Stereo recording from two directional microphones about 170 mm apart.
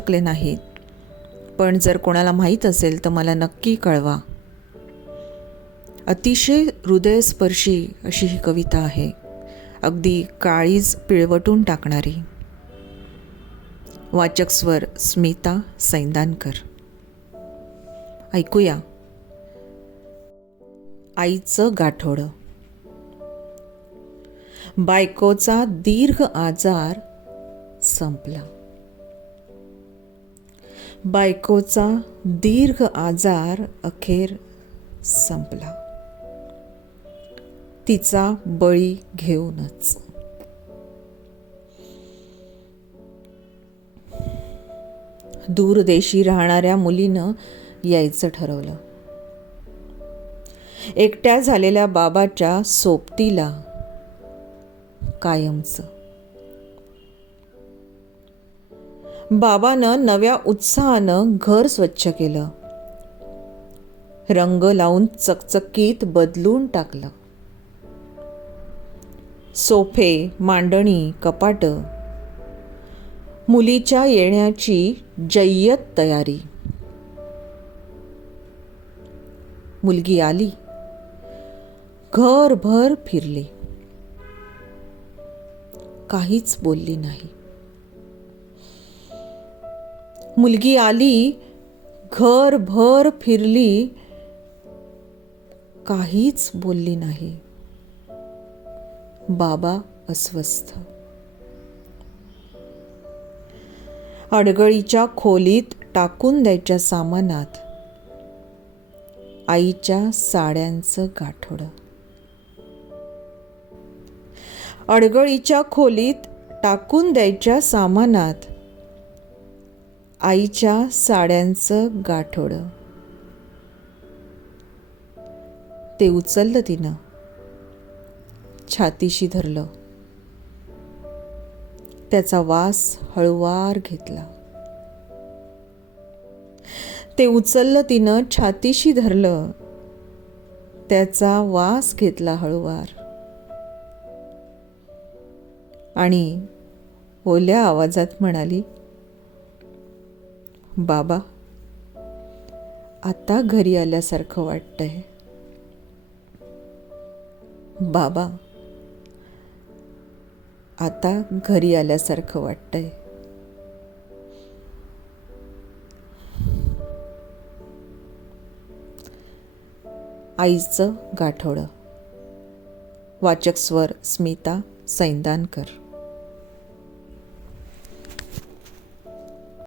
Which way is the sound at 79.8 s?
40° right (ahead or behind).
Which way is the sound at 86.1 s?
40° right (ahead or behind).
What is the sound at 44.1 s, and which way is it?
Music, 40° right (ahead or behind).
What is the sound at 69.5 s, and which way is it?
Speech, 40° right (ahead or behind).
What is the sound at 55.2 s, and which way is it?
Speech, 40° right (ahead or behind).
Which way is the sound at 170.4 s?
40° right (ahead or behind).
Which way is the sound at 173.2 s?
40° right (ahead or behind).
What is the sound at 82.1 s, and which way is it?
Speech, 40° right (ahead or behind).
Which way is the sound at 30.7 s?
50° right (ahead or behind).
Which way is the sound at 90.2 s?
45° right (ahead or behind).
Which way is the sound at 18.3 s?
55° right (ahead or behind).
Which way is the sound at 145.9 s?
45° right (ahead or behind).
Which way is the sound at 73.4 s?
40° right (ahead or behind).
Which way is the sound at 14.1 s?
60° right (ahead or behind).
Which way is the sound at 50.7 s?
45° right (ahead or behind).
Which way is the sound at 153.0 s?
40° right (ahead or behind).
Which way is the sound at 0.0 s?
60° right (ahead or behind).